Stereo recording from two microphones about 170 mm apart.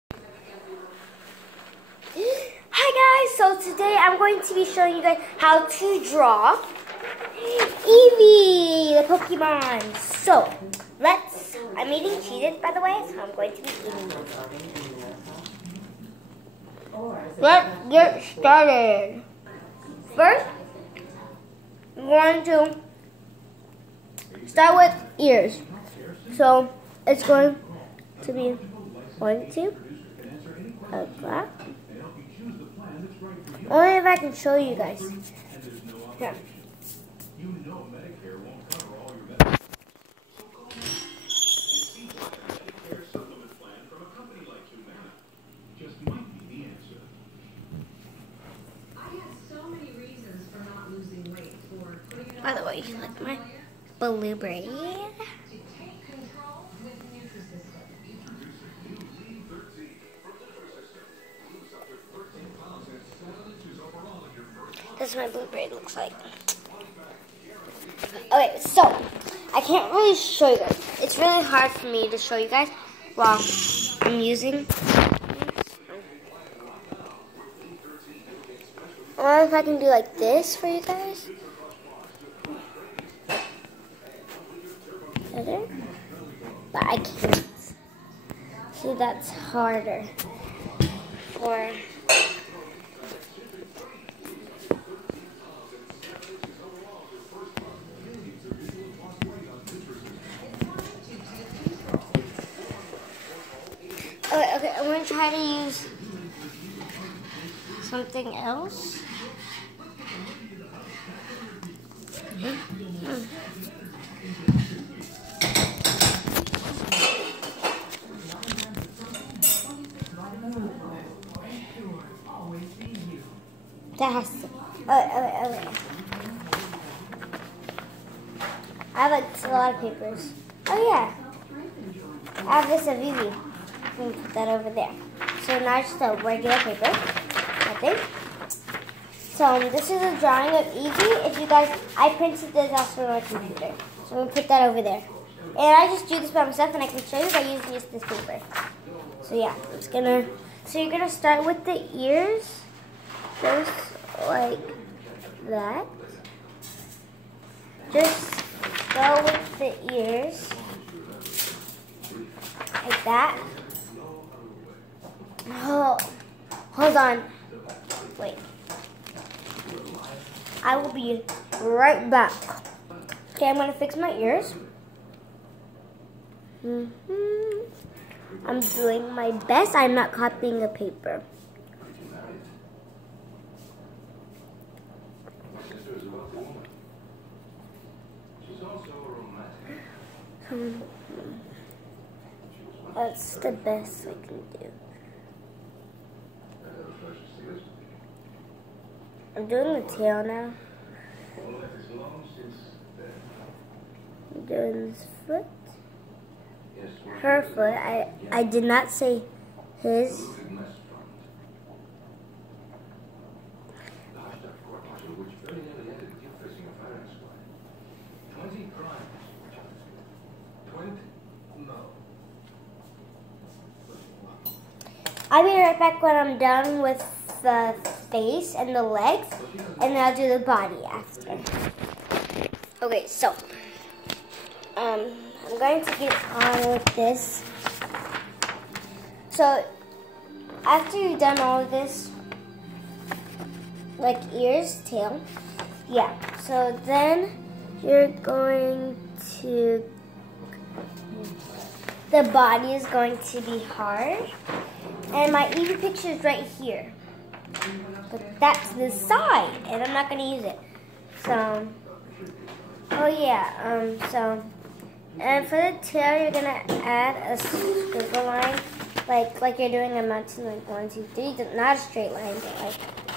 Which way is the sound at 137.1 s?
10° left (ahead or behind).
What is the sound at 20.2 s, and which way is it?
A child's voice, 5° right (ahead or behind).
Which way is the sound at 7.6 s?
5° right (ahead or behind).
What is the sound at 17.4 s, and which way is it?
A child's voice, 5° right (ahead or behind).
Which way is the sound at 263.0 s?
Centre (ahead or behind).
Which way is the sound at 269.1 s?
10° right (ahead or behind).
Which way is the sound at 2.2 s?
10° right (ahead or behind).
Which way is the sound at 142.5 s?
Centre (ahead or behind).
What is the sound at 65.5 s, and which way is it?
Speech, 5° right (ahead or behind).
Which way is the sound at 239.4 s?
5° left (ahead or behind).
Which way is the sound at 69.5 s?
Centre (ahead or behind).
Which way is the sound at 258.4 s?
10° right (ahead or behind).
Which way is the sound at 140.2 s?
Centre (ahead or behind).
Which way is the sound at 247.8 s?
10° left (ahead or behind).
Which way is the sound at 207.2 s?
10° left (ahead or behind).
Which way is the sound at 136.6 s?
Centre (ahead or behind).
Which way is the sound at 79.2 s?
5° left (ahead or behind).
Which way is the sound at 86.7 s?
Centre (ahead or behind).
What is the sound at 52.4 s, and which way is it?
A woman's voice, centre (ahead or behind).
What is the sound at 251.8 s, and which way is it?
Speech, 5° right (ahead or behind).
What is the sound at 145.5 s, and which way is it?
A woman's voice, centre (ahead or behind).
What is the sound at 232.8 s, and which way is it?
A woman's voice, 5° right (ahead or behind).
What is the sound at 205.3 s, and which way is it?
A woman's voice, 10° left (ahead or behind).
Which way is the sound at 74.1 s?
Centre (ahead or behind).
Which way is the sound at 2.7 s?
5° right (ahead or behind).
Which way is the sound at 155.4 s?
5° left (ahead or behind).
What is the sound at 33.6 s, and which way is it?
A child's voice, centre (ahead or behind).